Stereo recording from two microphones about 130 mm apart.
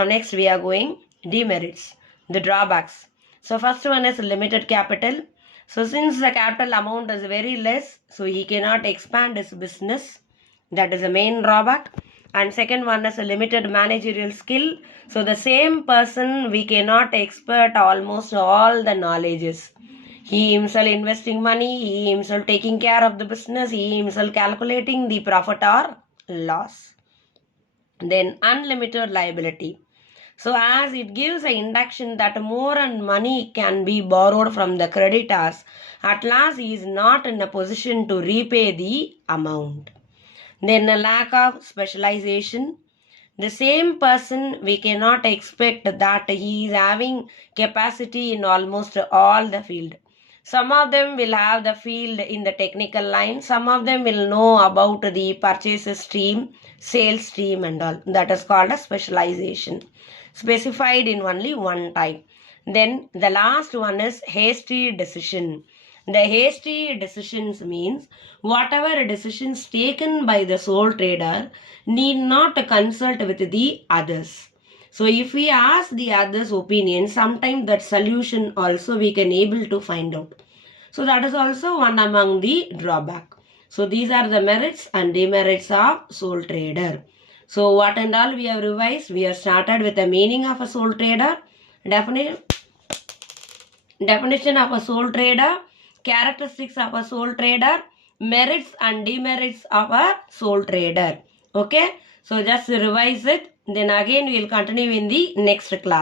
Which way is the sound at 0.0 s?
30° left (ahead or behind).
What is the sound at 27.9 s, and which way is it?
A woman's voice, 30° left (ahead or behind).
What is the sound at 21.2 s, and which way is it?
A woman's voice, 25° left (ahead or behind).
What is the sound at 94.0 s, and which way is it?
Speech, 35° left (ahead or behind).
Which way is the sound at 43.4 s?
30° left (ahead or behind).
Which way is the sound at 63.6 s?
20° left (ahead or behind).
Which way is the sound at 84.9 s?
35° left (ahead or behind).